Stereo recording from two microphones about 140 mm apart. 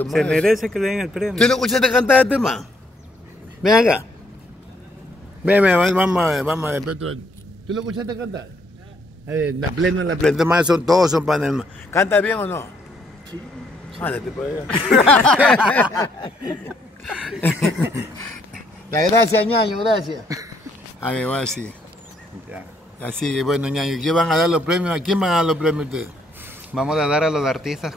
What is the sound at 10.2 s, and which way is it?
Speech, 5° right (ahead or behind).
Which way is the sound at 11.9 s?
20° left (ahead or behind).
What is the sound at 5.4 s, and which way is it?
A man's voice, 10° right (ahead or behind).